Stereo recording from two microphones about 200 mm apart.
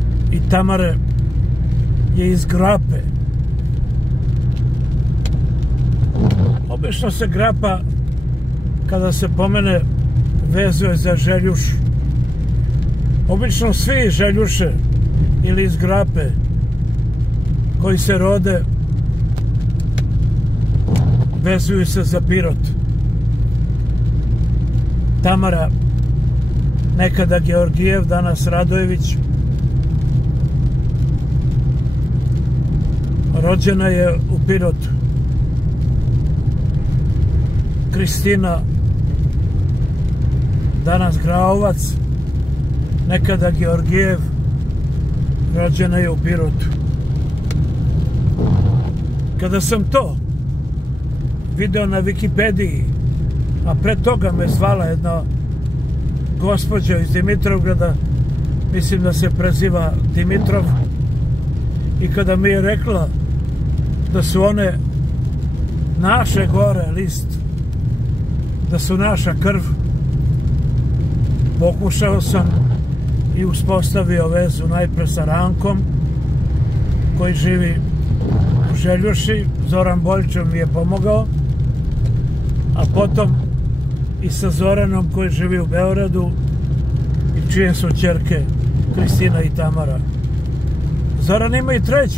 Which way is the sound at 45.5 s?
20° left (ahead or behind).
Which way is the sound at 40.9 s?
20° left (ahead or behind).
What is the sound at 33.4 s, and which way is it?
Speech, 20° left (ahead or behind).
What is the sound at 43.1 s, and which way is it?
Speech, 20° left (ahead or behind).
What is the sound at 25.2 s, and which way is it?
Speech, 15° left (ahead or behind).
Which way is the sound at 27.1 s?
15° left (ahead or behind).